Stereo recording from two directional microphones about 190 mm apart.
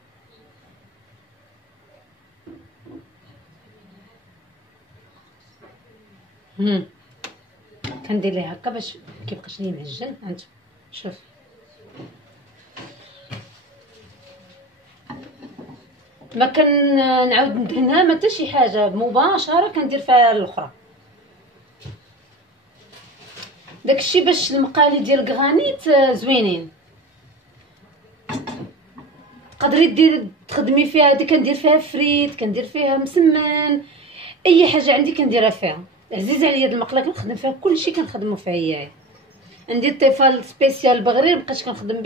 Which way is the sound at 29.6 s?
30° right (ahead or behind).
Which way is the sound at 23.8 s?
25° right (ahead or behind).